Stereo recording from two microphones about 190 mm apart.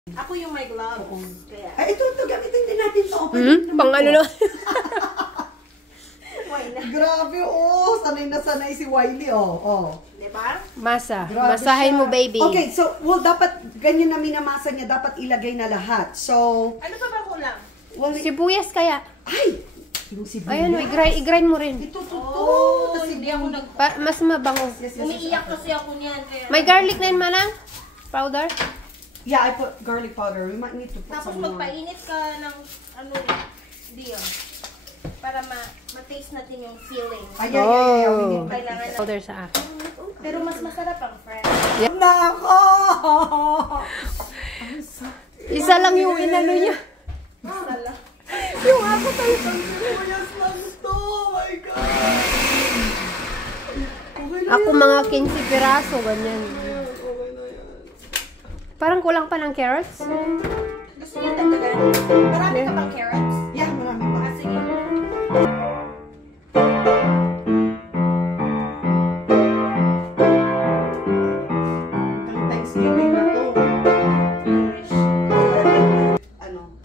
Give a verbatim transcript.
Ako yung may gloves. Kaya. Ay, ito, ito, gamitin din natin ito. Hmm? Pang ano na? Grabe, oh. Sanay na sanay si Wiley, oh. oh. Diba? Masa. Grabe Masahin siya. mo, baby. Okay, so, well, dapat, ganyan na minamasa niya, dapat ilagay na lahat. So, ano pa ba kulang? Well, sibuyas kaya? Ay! Yung sibuyas. Ayan, i-grind, i-grind mo rin. Ito, ito, oh, ito. Hindi ako nag... Pa, mas mabango. Yes, yes, yes, Umiiyak yes, kasi ako niyan. Kaya... May garlic na yun, manang? Powder? Yeah, I put garlic powder. We might need to put Tapos some more. Tapos magpainit ka ng, ano, hindi yun. Para ma-taste natin yung feeling. Ay, ay, ay, ay. Kailangan na. Powder sa akin. Pero mas masarap ang fresh. Yeah. Nako! Isa lang yung inano niya. Isa lang. Yung ako tayo pang sibuyas lang ito. Oh my God! Okay ako mga fifteen piraso, ganyan. Okay na yan. Parang kulang pa ng carrots. Gusto niyo tagdagan? Marami ka bang carrots? Yeah, marami pa. Ah, sige.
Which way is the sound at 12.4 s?
35° left (ahead or behind).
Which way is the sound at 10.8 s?
Centre (ahead or behind).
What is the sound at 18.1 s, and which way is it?
A woman's voice, 5° left (ahead or behind).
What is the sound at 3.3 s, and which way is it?
A woman's voice, 5° left (ahead or behind).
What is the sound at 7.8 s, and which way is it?
A woman's voice, 45° left (ahead or behind).